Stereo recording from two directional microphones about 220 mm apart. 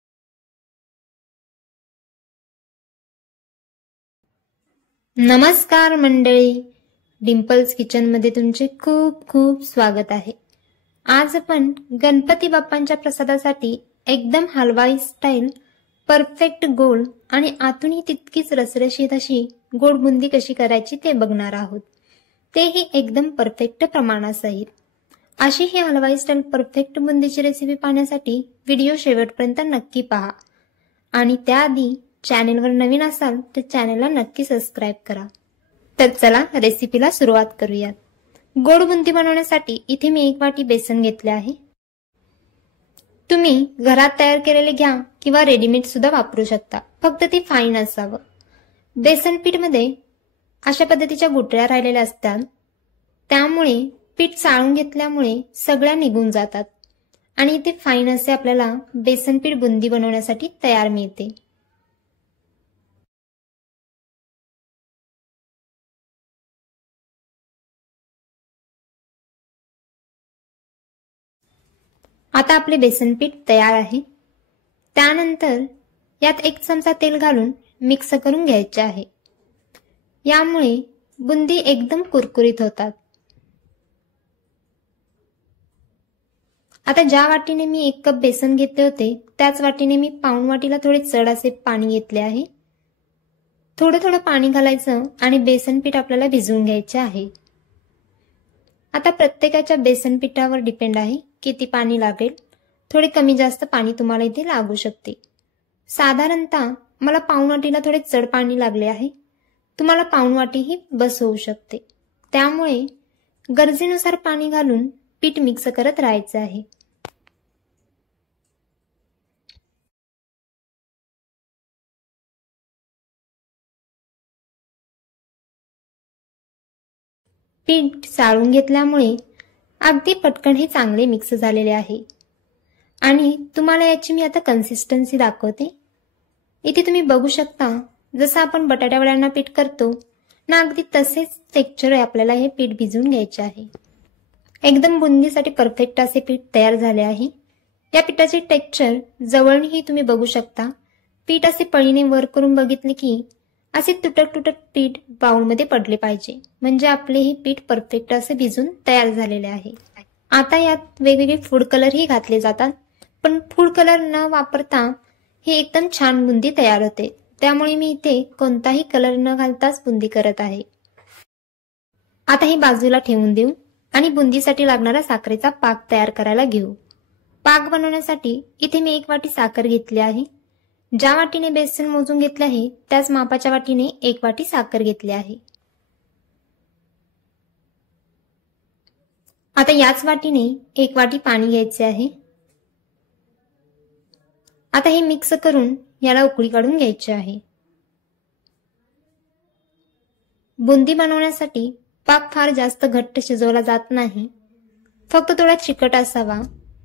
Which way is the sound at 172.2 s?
50° left (ahead or behind).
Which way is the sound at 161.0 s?
45° left (ahead or behind).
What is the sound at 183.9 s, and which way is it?
A woman's voice, 50° left (ahead or behind).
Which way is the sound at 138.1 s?
45° left (ahead or behind).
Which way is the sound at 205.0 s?
45° left (ahead or behind).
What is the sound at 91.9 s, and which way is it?
A woman's voice, 45° left (ahead or behind).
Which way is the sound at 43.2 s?
40° left (ahead or behind).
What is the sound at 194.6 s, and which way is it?
A woman's voice, 50° left (ahead or behind).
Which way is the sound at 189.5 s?
45° left (ahead or behind).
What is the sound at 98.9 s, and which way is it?
A woman's voice, 40° left (ahead or behind).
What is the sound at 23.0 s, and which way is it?
A woman's voice, 45° left (ahead or behind).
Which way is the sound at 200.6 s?
45° left (ahead or behind).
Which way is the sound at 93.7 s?
40° left (ahead or behind).